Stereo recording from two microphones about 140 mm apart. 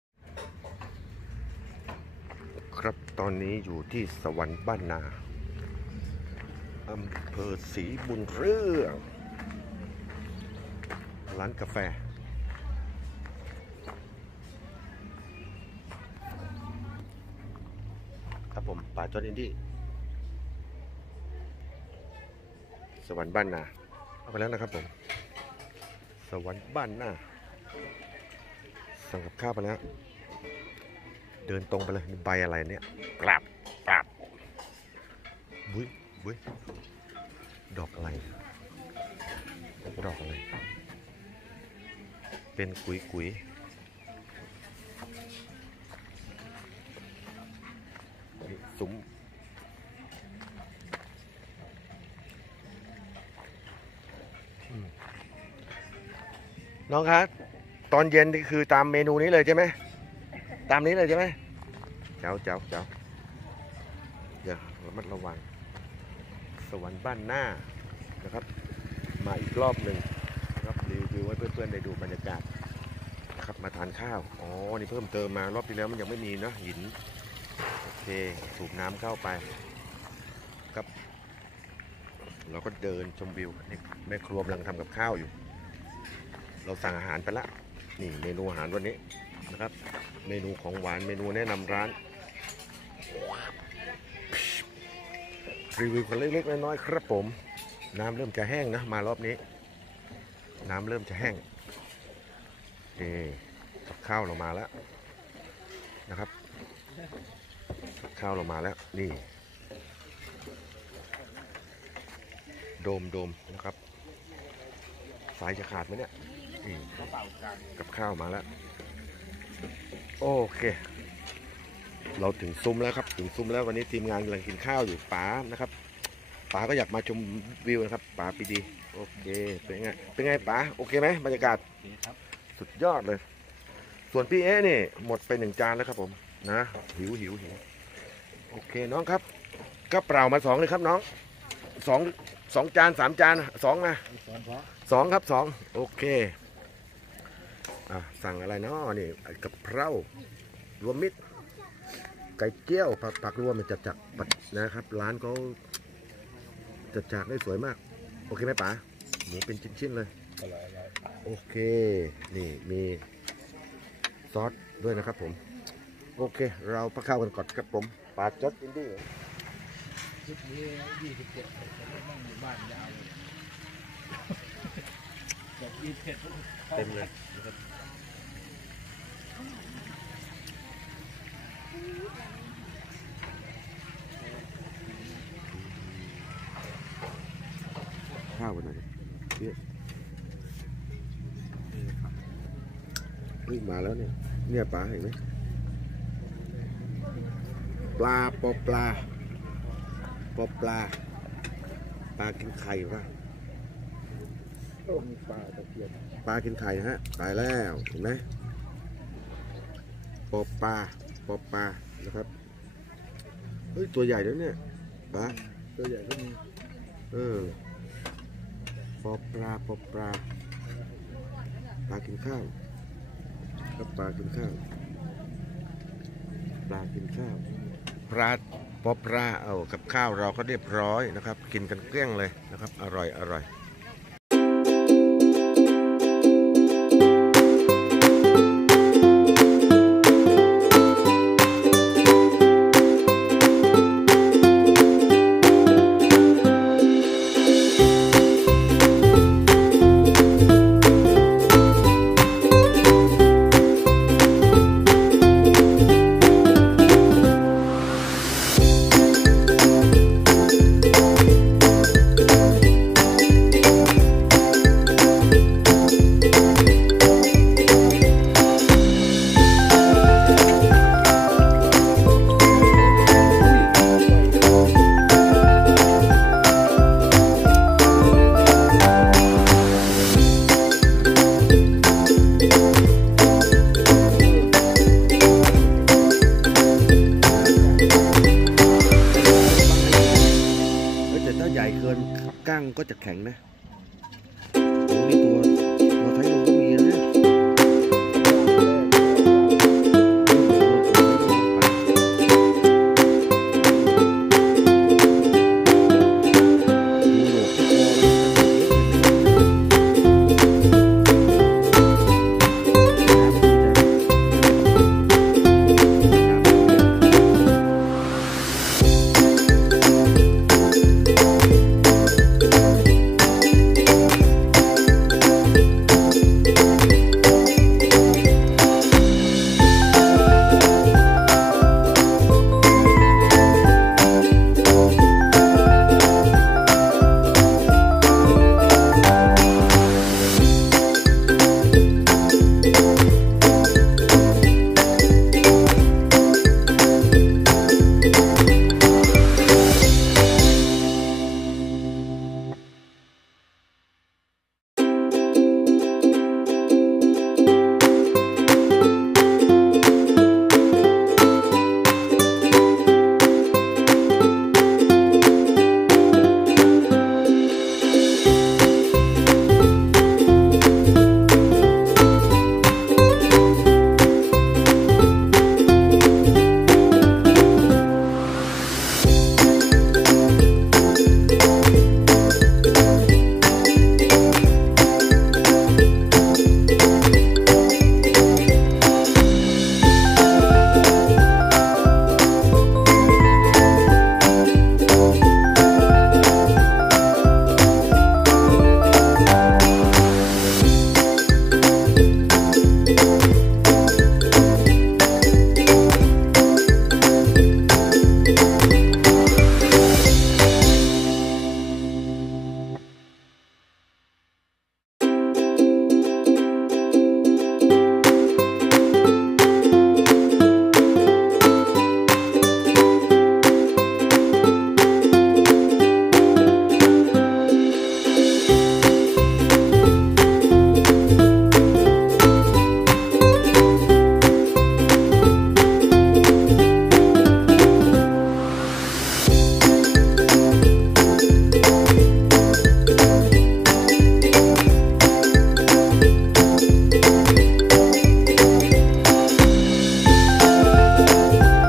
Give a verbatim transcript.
ครับตอนนี้อยู่ที่สวรรค์บ้านนาอำเภอศรีบุญเรื่องร้านกาแฟครับผมป่าจอดอินดี้สวรรค์บ้านนาเอาไปแล้วนะครับผมสวรรค์บ้านนาสั่งกับข้าวไปแล้วเดินตรงไปเลยใบอะไรเนี่ยกราบกราบบุ้ยบุ้ยดอกอะไรดอกอะไรเป็นกุยกุยซุ้มน้องครับตอนเย็นนี่คือตามเมนูนี้เลยใช่ไหมตามนี้เลยใช่ไหมเจ้าเจ้าเจ้าอย่าระมัดระวังสวรรค์บ้านหน้านะครับมาอีกรอบหนึ่งนะครับรีวิวให้เพื่อนๆได้ดูบรรยากาศนะครับมาทานข้าวอ๋อนี่เพิ่มเติมมารอบที่แล้วมันยังไม่มีนะหินโอเคสูบน้ำเข้าไปครับเราก็เดินชมวิวนี่แม่ครัวกำลังทำกับข้าวอยู่เราสั่งอาหารไปละนี่เมนูอาหารวันนี้นะครับเมนูของหวานเมนูแนะนำร้านรีวิวกันเล็กๆน้อยๆครับผมน้ำเริ่มจะแห้งนะมารอบนี้น้ำเริ่มจะแห้งเอกับข้าวเรามาแล้วนะครับกับข้าวเรามาแล้วนี่โดมโดมนะครับสายจะขาดไหมเนี่ยนี่กับข้าวมาแล้วโอเคเราถึงซุ้มแล้วครับถึงซุ้มแล้ววันนี้ทีมงานกำลังกินข้าวอยู่ป๋านะครับป๋าก็อยากมาชมวิวนะครับป๋าปีดีโอเคเป็นไงเป็นไงป๋าโอเคไหมบรรยากาศสุดยอดเลยส่วนพี่เอ๊นี่หมดไปหนึ่งจานแล้วครับผมนะหิวหิวหิวโอเคน้องครับก็เปล่ามาสองเลยครับน้องสองสองจานสามจานสองมาสองครับสองโอเคอ่ะสั่งอะไรเนาะนี่กะเพรารวมมิตรไก่เจี้ยวผักผักรวมมันจัดจัดนะครับร้านเขาจัดจัดได้สวยมากโอเคไหมป๋าหมูเป็นชิ้นๆเลยโอเคนี่มีซอสด้วยนะครับผมโอเคเราพักข้าวกันก่อนครับผมป๋าจดอินดี้ชุดนี้ยี่สิบเจ็ดนั่งอยู่บ้านยาวเลยแบบยี่สิบเจ็ดเต็มเลยนะครับข้าวกันหน่อยเยอะวิ่งมาแล้วเนี่ยเนี่ยปลาเห็นไหมปลาปอปลาปอปลาปลากินไข่ป่ะปลาตะเพียนปลากินไข่ฮะตายแล้วเห็นไหมปอปลาปอปลานะครับเฮ้ยตัวใหญ่ด้วยเนี่ยปลาตัวใหญ่ก็มีเออปอปลาปอปลาปลากินข้าวครับปลากินข้าวปลากินข้าวปลา ป๊อปราเอากับข้าวเราก็เรียบร้อยนะครับกินกันเกลี้ยงเลยนะครับอร่อยอร่อยก้างก็จะแข็งนะโอ้นี่ตัวตัวไทยโลก็มีนะ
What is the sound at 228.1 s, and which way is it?
Speech, 15° left (ahead or behind).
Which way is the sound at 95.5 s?
5° right (ahead or behind).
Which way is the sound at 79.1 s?
Centre (ahead or behind).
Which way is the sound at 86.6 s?
5° left (ahead or behind).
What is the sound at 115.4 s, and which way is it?
Speech, 15° left (ahead or behind).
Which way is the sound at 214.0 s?
15° right (ahead or behind).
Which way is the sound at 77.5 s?
40° right (ahead or behind).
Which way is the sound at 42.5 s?
5° left (ahead or behind).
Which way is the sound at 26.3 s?
5° left (ahead or behind).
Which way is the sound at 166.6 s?
5° right (ahead or behind).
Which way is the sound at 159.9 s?
10° right (ahead or behind).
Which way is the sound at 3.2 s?
10° left (ahead or behind).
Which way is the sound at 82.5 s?
10° left (ahead or behind).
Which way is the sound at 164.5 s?
15° right (ahead or behind).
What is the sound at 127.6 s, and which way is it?
Speech, 5° right (ahead or behind).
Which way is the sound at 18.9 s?
5° left (ahead or behind).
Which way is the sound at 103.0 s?
10° left (ahead or behind).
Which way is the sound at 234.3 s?
5° right (ahead or behind).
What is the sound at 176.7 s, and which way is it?
Speech, 75° left (ahead or behind).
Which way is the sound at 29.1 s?
10° right (ahead or behind).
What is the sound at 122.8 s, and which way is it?
Speech, centre (ahead or behind).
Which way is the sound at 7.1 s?
5° left (ahead or behind).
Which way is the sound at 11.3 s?
20° left (ahead or behind).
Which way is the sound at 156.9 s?
10° right (ahead or behind).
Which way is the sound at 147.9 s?
10° right (ahead or behind).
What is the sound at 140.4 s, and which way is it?
Speech, 10° right (ahead or behind).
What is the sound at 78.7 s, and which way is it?
Speech, 15° left (ahead or behind).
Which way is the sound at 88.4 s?
15° left (ahead or behind).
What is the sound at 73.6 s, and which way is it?
Speech, 10° left (ahead or behind).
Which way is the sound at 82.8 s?
Centre (ahead or behind).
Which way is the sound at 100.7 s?
5° left (ahead or behind).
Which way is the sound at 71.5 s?
5° left (ahead or behind).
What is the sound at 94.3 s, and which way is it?
Music, 25° right (ahead or behind).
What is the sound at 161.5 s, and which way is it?
Speech, 20° right (ahead or behind).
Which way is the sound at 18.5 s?
20° left (ahead or behind).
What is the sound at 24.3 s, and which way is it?
Speech, 5° left (ahead or behind).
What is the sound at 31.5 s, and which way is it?
Speech, 10° right (ahead or behind).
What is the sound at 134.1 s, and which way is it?
Speech, 10° left (ahead or behind).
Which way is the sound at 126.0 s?
Centre (ahead or behind).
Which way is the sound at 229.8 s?
10° right (ahead or behind).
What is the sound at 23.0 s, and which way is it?
Speech, centre (ahead or behind).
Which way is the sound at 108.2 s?
15° left (ahead or behind).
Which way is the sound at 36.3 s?
Centre (ahead or behind).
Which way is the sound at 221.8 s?
20° right (ahead or behind).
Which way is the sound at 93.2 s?
10° right (ahead or behind).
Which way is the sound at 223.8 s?
20° right (ahead or behind).